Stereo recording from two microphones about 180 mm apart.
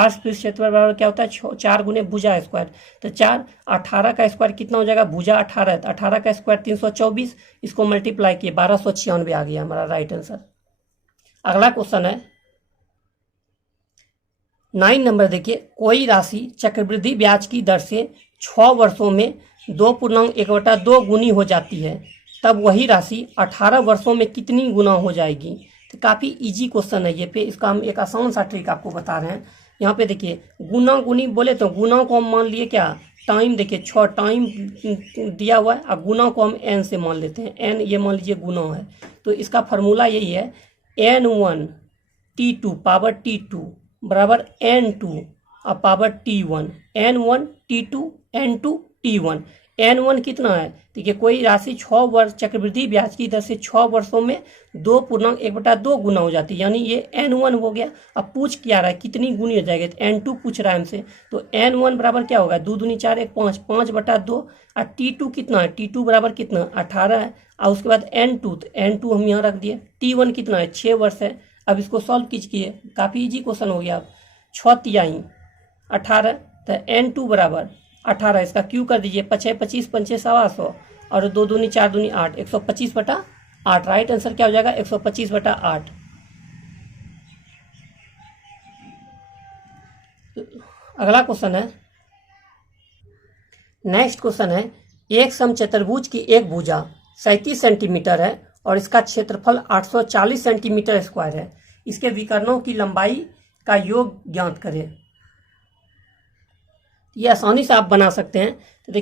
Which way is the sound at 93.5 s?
15° right (ahead or behind).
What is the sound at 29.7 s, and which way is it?
Speech, 35° right (ahead or behind).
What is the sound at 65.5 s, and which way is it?
Speech, 35° right (ahead or behind).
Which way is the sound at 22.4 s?
30° right (ahead or behind).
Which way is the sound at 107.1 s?
20° right (ahead or behind).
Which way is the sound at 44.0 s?
30° right (ahead or behind).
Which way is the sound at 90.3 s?
25° right (ahead or behind).